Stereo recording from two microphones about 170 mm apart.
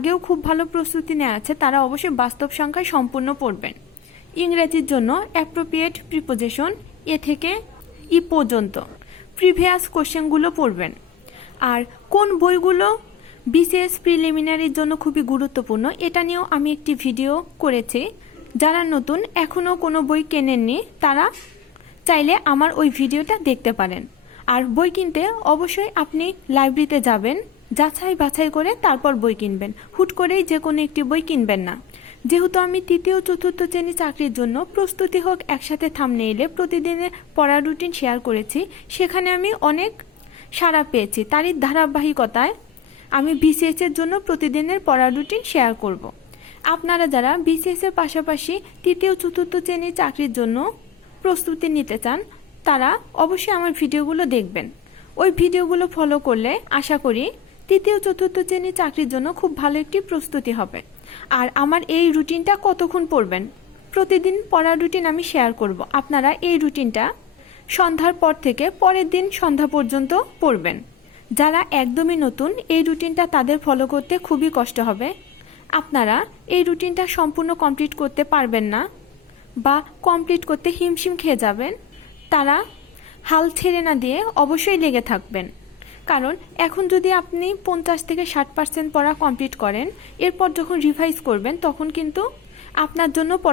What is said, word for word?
আগেও খুব ভালো প্রস্তুতি নেওয়া আছে তারা অবশ্যই বাস্তব সংখ্যায় সম্পূর্ণ পড়বেন। ইংরেজির জন্য অ্যাপ্রোপ্রিয়েট প্রিপোজিশন এ থেকে ই পর্যন্ত প্রিভিয়াস কোশ্চেনগুলো পড়বেন। আর কোন বইগুলো বিসিএস প্রিলিমিনারির জন্য খুবই গুরুত্বপূর্ণ এটা নিয়েও আমি একটি ভিডিও করেছি। যারা নতুন এখনও কোনো বই কেনেননি তারা চাইলে আমার ওই ভিডিওটা দেখতে পারেন। আর বই কিনতে অবশ্যই আপনি লাইব্রেরিতে যাবেন, যাচাই বাছাই করে তারপর বই কিনবেন। হুট করেই যে কোনো একটি বই কিনবেন না। যেহেতু আমি তৃতীয় চতুর্থ শ্রেণী চাকরির জন্য প্রস্তুতি হোক একসাথে থাম্বনেইলে প্রতিদিনের পড়ার রুটিন শেয়ার করেছি, সেখানে আমি অনেক সাড়া পেয়েছি। তারই ধারাবাহিকতায় আমি বিসিএস এর জন্য প্রতিদিনের পড়ার রুটিন শেয়ার করব। আপনারা যারা বিসিএস এর পাশাপাশি তৃতীয় চতুর্থ শ্রেণীর চাকরির জন্য প্রস্তুতি নিতে চান তারা অবশ্যই আমার ভিডিওগুলো দেখবেন। ওই ভিডিওগুলো ফলো করলে আশা করি তৃতীয় চতুর্থ শ্রেণীর চাকরির জন্য খুব ভালো একটি প্রস্তুতি হবে। আর আমার এই রুটিনটা কতক্ষণ পড়বেন, প্রতিদিন পড়ার রুটিন আমি শেয়ার করব। আপনারা এই রুটিনটা সন্ধ্যার পর থেকে পরের দিন সন্ধ্যা পর্যন্ত পড়বেন। যারা একদমই নতুন এই রুটিনটা তাদের ফলো করতে খুবই কষ্ট হবে। আপনারা এই রুটিনটা সম্পূর্ণ কমপ্লিট করতে পারবেন না বা কমপ্লিট করতে হিমশিম খেয়ে যাবেন, তারা হাল ছেড়ে না দিয়ে অবশ্যই লেগে থাকবেন। কারণ এখন যদি আপনি পঞ্চাশ থেকে ষাট পার্সেন্ট পড়া কমপ্লিট করেন, এরপর যখন রিভাইজ করবেন তখন কিন্তু আপনার জন্য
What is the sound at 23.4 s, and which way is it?
Speech, 40° left (ahead or behind).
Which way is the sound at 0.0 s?
40° left (ahead or behind).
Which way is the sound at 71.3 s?
40° left (ahead or behind).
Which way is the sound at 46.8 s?
40° left (ahead or behind).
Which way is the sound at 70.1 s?
40° left (ahead or behind).